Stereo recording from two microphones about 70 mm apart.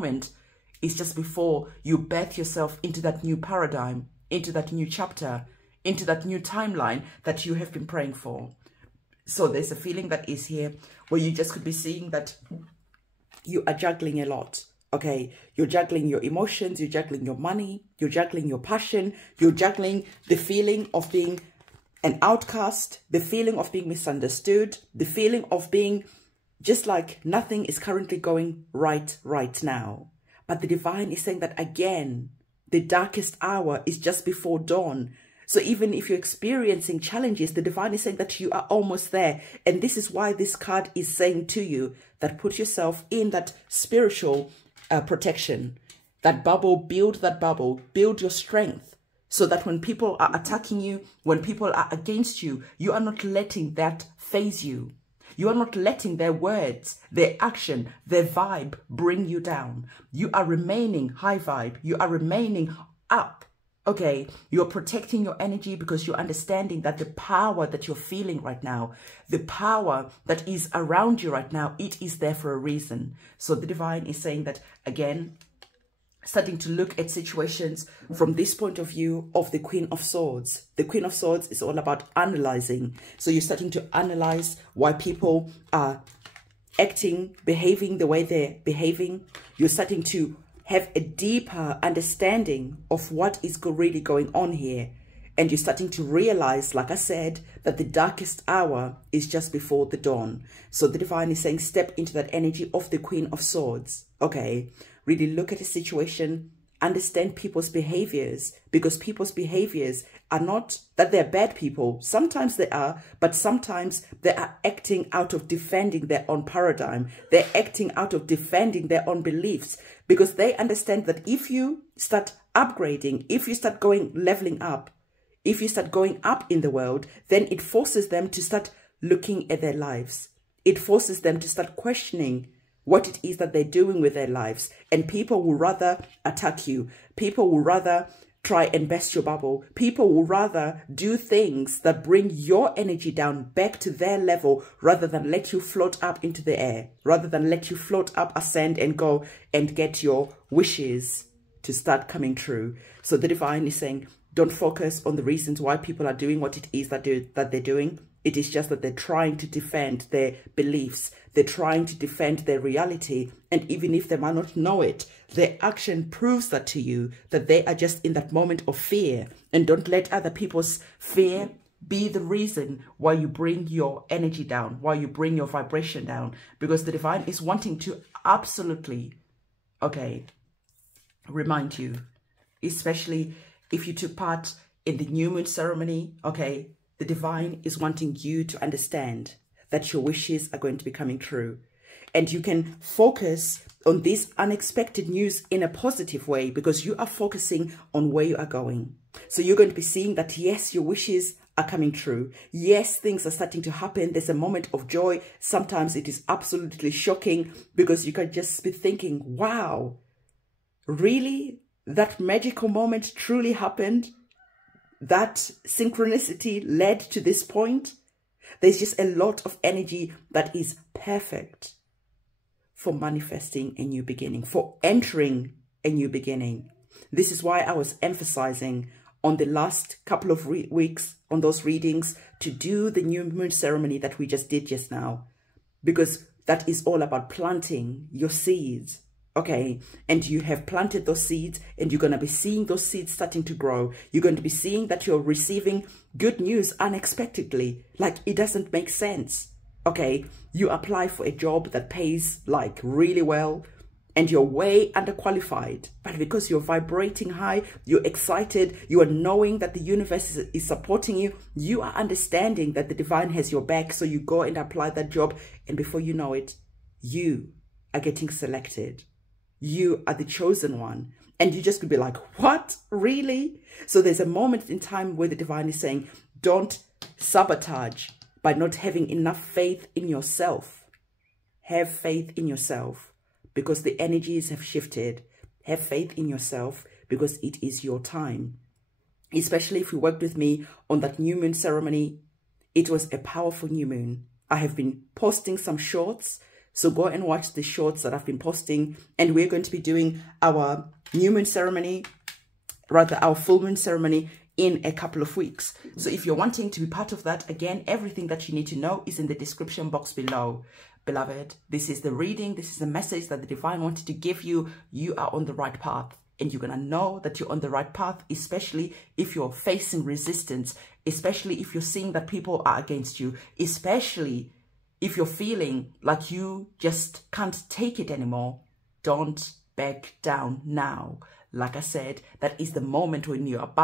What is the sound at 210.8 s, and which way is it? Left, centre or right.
Speech, right.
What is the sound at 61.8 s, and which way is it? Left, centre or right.
Speech, right.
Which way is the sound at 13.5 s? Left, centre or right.
Right.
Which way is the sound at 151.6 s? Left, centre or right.
Right.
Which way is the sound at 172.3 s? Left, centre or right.
Right.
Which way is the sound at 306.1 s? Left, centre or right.
Right.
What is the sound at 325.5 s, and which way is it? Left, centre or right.
Speech, right.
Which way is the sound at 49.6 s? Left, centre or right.
Right.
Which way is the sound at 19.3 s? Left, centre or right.
Right.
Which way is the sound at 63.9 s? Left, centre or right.
Right.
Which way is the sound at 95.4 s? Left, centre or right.
Right.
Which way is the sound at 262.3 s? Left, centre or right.
Right.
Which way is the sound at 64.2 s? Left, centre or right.
Right.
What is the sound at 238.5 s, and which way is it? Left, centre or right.
Speech, right.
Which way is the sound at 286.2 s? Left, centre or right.
Right.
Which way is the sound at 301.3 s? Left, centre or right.
Right.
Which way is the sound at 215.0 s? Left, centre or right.
Right.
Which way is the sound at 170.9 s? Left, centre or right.
Right.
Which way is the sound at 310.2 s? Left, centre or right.
Centre.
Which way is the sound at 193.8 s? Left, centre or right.
Right.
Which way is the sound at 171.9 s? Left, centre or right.
Right.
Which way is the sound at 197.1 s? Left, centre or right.
Right.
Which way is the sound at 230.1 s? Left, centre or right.
Right.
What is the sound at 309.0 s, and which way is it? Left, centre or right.
Speech, centre.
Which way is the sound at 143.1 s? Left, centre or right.
Right.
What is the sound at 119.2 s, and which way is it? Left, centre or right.
Speech, right.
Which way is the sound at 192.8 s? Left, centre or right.
Right.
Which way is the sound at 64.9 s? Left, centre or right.
Right.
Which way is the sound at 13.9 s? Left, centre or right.
Right.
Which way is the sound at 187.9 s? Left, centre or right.
Centre.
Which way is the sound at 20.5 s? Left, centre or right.
Right.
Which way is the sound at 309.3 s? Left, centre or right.
Right.